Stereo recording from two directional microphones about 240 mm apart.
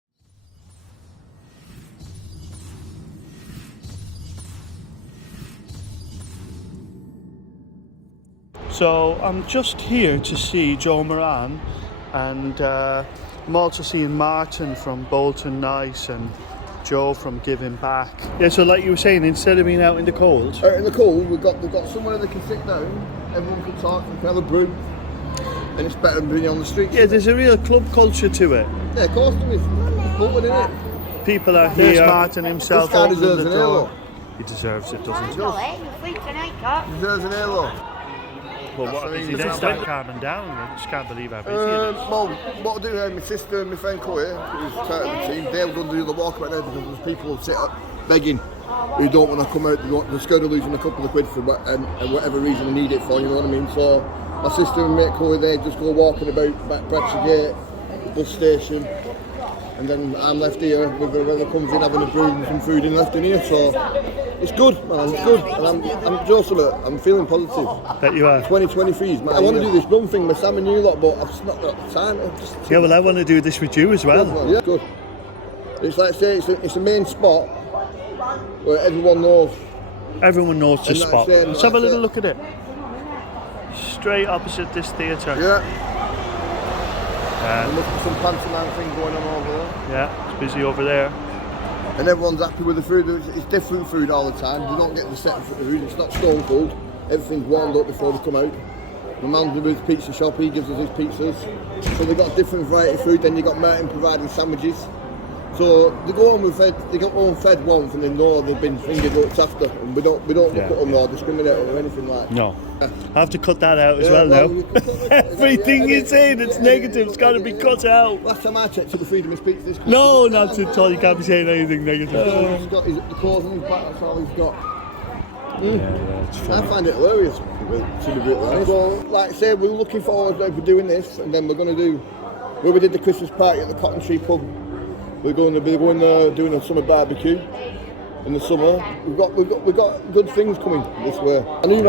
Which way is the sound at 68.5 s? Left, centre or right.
Left.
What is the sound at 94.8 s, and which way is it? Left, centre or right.
Speech, left.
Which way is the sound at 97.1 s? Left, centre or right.
Left.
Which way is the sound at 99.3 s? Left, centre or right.
Left.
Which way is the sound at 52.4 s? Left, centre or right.
Left.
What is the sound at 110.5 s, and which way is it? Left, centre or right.
A man's voice, left.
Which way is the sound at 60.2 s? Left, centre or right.
Centre.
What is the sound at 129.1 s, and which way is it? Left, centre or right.
Speech, left.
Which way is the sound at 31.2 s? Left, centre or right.
Left.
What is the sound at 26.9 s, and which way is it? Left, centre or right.
Speech, left.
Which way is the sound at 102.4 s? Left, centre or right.
Left.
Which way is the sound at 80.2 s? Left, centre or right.
Left.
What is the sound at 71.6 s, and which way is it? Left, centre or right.
A man's voice, left.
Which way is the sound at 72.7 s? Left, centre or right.
Left.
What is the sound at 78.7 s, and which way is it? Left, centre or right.
A man's voice, left.